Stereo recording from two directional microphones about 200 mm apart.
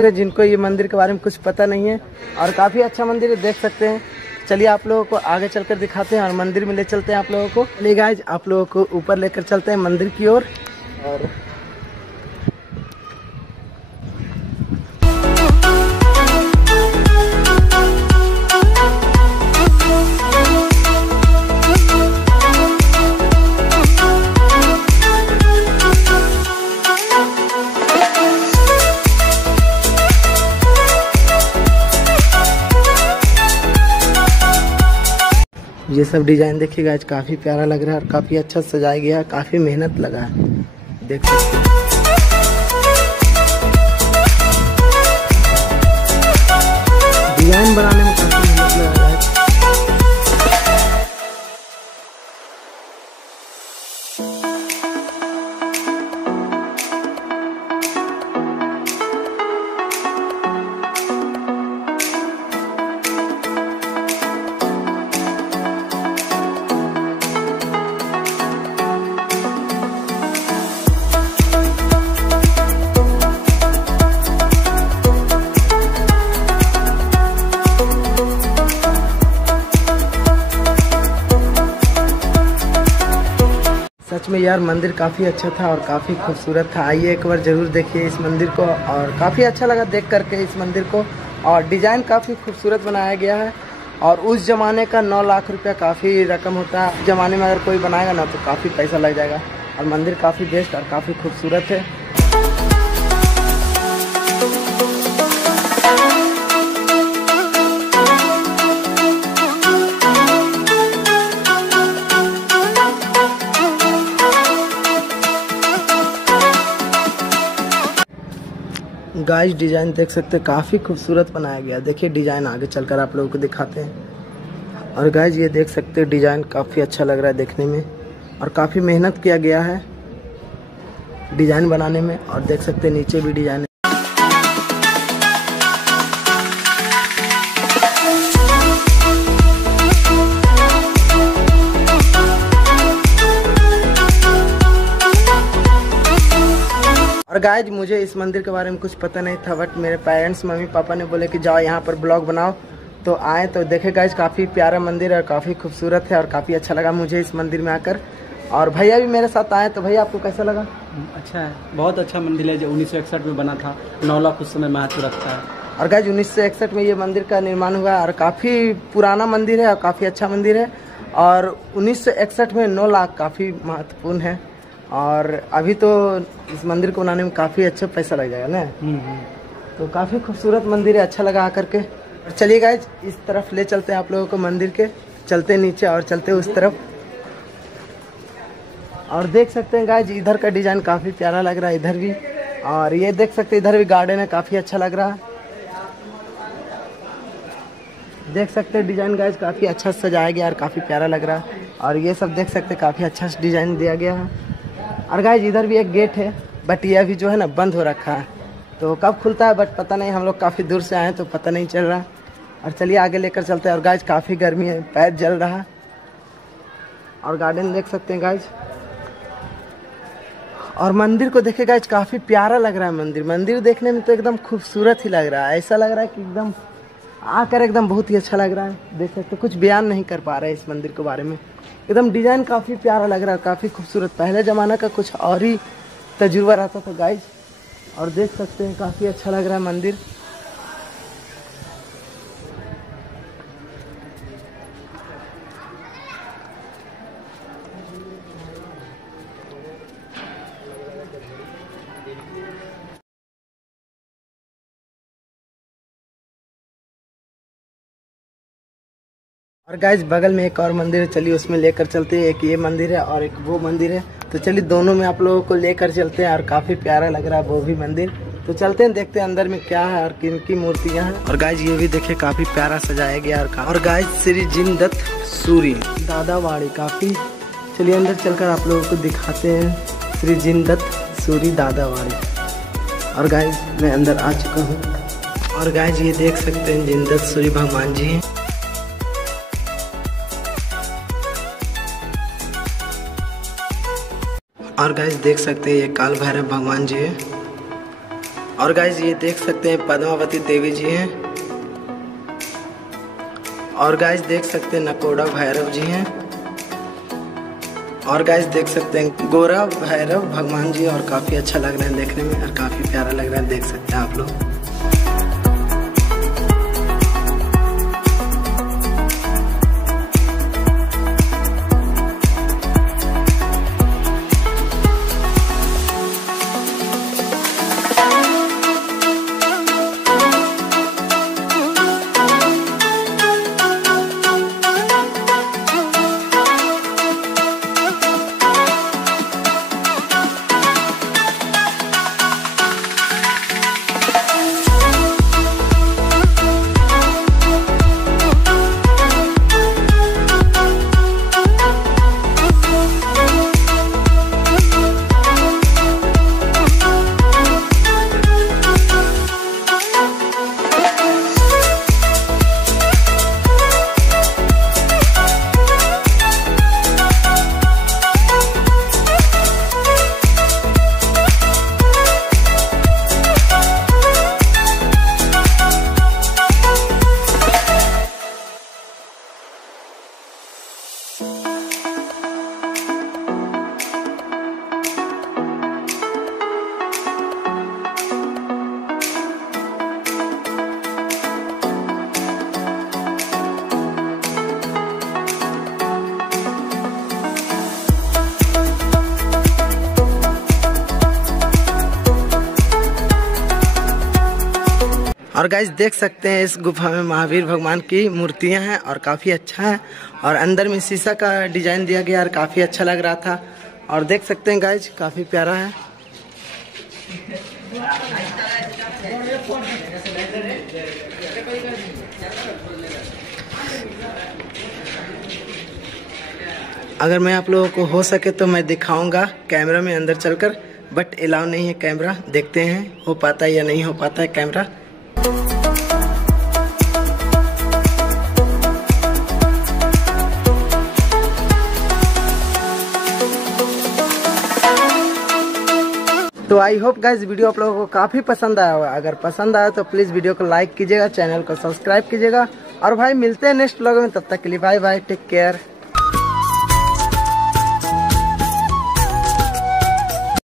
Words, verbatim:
जिनको ये मंदिर के बारे में कुछ पता नहीं है, और काफ़ी अच्छा मंदिर है, देख सकते हैं। चलिए आप लोगों को आगे चलकर दिखाते हैं और मंदिर में ले चलते हैं आप लोगों को। चलिए गाइज आप लोगों को ऊपर लेकर चलते हैं मंदिर की ओर। और ये सब डिजाइन देखिएगा, आज काफी प्यारा लग रहा है और काफी अच्छा सजाया गया है, काफी मेहनत लगा है, देख सकते हैं। डिजाइन बनाने में काफी मेहनत लगा है। सच में यार मंदिर काफ़ी अच्छा था और काफ़ी खूबसूरत था। आइए एक बार ज़रूर देखिए इस मंदिर को, और काफ़ी अच्छा लगा देख करके इस मंदिर को, और डिज़ाइन काफ़ी खूबसूरत बनाया गया है। और उस ज़माने का नौ लाख रुपया काफ़ी रकम होता है, ज़माने में अगर कोई बनाएगा ना तो काफ़ी पैसा लग जाएगा। और मंदिर काफ़ी बेस्ट और काफ़ी खूबसूरत है। गाइस डिजाइन देख सकते हैं, काफी खूबसूरत बनाया गया। देखिए डिजाइन आगे चलकर आप लोगों को दिखाते हैं। और गाइस ये देख सकते हैं डिजाइन काफी अच्छा लग रहा है देखने में, और काफी मेहनत किया गया है डिजाइन बनाने में। और देख सकते हैं नीचे भी डिजाइन है। और गाइज मुझे इस मंदिर के बारे में कुछ पता नहीं था, बट मेरे पेरेंट्स मम्मी पापा ने बोले कि जाओ यहाँ पर ब्लॉग बनाओ, तो आए तो देखे गाइज काफ़ी प्यारा मंदिर है, काफ़ी खूबसूरत है और काफ़ी अच्छा लगा मुझे इस मंदिर में आकर। और भैया भी मेरे साथ आए, तो भैया आपको कैसा लगा? अच्छा है, बहुत अच्छा मंदिर है जो उन्नीस सौ इकसठ में बना था। नौ लाख उस समय महत्व रखता है। और गाइज उन्नीस सौ इकसठ में ये मंदिर का निर्माण हुआ और काफ़ी पुराना मंदिर है और काफ़ी अच्छा मंदिर है। और उन्नीस सौ इकसठ में नौ लाख काफ़ी महत्वपूर्ण है, और अभी तो इस मंदिर को बनाने में काफ़ी अच्छा पैसा लग जाएगा ना। तो काफ़ी खूबसूरत मंदिर है, अच्छा लगा आकर के। और चलिए गाइज इस तरफ ले चलते हैं आप लोगों को मंदिर के, चलते नीचे और चलते उस तरफ। और देख सकते हैं गाइज इधर का डिज़ाइन काफ़ी प्यारा लग रहा है, इधर भी। और ये देख सकते हैं इधर भी गार्डन है, काफ़ी अच्छा लग रहा है। देख सकते हैं डिज़ाइन गाइज काफ़ी अच्छा सजाया गया और काफ़ी प्यारा लग रहा है। और ये सब देख सकते हैं काफ़ी अच्छा डिज़ाइन दिया गया है। और गाइज इधर भी एक गेट है, बट ये अभी जो है ना बंद हो रखा है, तो कब खुलता है बट पता नहीं। हम लोग काफ़ी दूर से आए हैं तो पता नहीं चल रहा। और चलिए आगे लेकर चलते हैं। और गाइज काफ़ी गर्मी है, पैर जल रहा है। और गार्डन देख सकते हैं गाइज, और मंदिर को देखे गाइज काफ़ी प्यारा लग रहा है मंदिर। मंदिर देखने में तो एकदम खूबसूरत ही लग रहा है, ऐसा लग रहा है कि एकदम आकर एकदम बहुत ही अच्छा लग रहा है। देख सकते कुछ बयान नहीं कर पा रहे हैं इस मंदिर के बारे में। एकदम डिजाइन काफी प्यारा लग रहा है, काफी खूबसूरत। पहले जमाना का कुछ और ही तजुर्बा रहता था गाइज। और देख सकते हैं काफ़ी अच्छा लग रहा है मंदिर। और गाइज बगल में एक और मंदिर है, चलिए उसमें लेकर चलते हैं। एक ये मंदिर है और एक वो मंदिर है, तो चलिए दोनों में आप लोगों को लेकर चलते हैं। और काफी प्यारा लग रहा है वो भी मंदिर, तो चलते हैं देखते हैं अंदर में क्या है और किन की मूर्तियां हैं। और गाइज ये भी देखिए काफी प्यारा सजाया गया। और गाइज श्री जिनदत्त सूरी दादावाड़ी काफी, चलिए अंदर चलकर आप लोगों को दिखाते हैं श्री जिनदत्त सूरी दादावाड़ी। और गाइज मैं अंदर आ चुका हूँ। और गाइज ये देख सकते हैं जिनदत्त सूरी भगवान जी हैं। और गाइज देख सकते हैं ये काल भैरव भगवान जी है। और गाइज ये देख सकते हैं पद्मावती देवी जी हैं। और गाइज देख सकते हैं नकोड़ा भैरव जी हैं। और गाइज देख सकते हैं गोरा भैरव भगवान जी, और काफी अच्छा लग रहा है देखने में और काफी प्यारा लग रहा है, देख सकते हैं आप लोग। और गाइस देख सकते हैं इस गुफा में महावीर भगवान की मूर्तियां हैं और काफ़ी अच्छा है। और अंदर में शीशा का डिजाइन दिया गया और काफ़ी अच्छा लग रहा था। और देख सकते हैं गाइस काफ़ी प्यारा है। अगर मैं आप लोगों को हो सके तो मैं दिखाऊंगा कैमरा में अंदर चलकर, बट अलाउ नहीं है कैमरा। देखते हैं हो पाता है या नहीं हो पाता है कैमरा। तो आई होप गाइस वीडियो आप लोगों को काफ़ी पसंद आया होगा। अगर पसंद आया तो प्लीज़ वीडियो को लाइक कीजिएगा, चैनल को सब्सक्राइब कीजिएगा। और भाई मिलते हैं नेक्स्ट व्लॉग में, तब तक के लिए बाय बाय, टेक केयर।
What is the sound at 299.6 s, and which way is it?
Speech, centre (ahead or behind).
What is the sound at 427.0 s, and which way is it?
A man's voice, centre (ahead or behind).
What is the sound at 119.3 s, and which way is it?
Speech, 20° left (ahead or behind).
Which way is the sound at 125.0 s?
15° left (ahead or behind).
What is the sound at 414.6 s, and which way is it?
A woman's voice, 15° right (ahead or behind).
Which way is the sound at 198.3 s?
5° left (ahead or behind).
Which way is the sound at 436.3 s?
Centre (ahead or behind).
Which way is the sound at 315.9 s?
Centre (ahead or behind).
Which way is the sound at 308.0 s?
Centre (ahead or behind).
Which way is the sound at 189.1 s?
Centre (ahead or behind).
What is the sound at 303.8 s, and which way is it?
Speech, centre (ahead or behind).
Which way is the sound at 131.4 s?
10° left (ahead or behind).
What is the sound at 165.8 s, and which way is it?
Speech, 5° left (ahead or behind).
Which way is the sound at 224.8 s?
Centre (ahead or behind).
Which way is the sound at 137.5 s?
Centre (ahead or behind).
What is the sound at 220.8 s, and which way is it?
A man's voice, 5° right (ahead or behind).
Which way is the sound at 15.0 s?
Centre (ahead or behind).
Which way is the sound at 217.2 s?
5° right (ahead or behind).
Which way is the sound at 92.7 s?
5° left (ahead or behind).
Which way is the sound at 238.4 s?
15° left (ahead or behind).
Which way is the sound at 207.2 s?
Centre (ahead or behind).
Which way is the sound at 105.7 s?
Centre (ahead or behind).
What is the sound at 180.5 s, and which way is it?
Speech, 5° left (ahead or behind).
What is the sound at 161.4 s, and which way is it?
A man's voice, 30° left (ahead or behind).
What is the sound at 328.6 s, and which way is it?
Music, centre (ahead or behind).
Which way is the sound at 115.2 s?
Centre (ahead or behind).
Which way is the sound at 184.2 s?
Centre (ahead or behind).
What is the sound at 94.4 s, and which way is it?
Speech, 5° left (ahead or behind).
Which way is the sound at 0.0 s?
10° left (ahead or behind).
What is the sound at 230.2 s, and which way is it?
Speech, 10° left (ahead or behind).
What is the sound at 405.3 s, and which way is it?
A man's voice, centre (ahead or behind).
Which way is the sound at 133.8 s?
Centre (ahead or behind).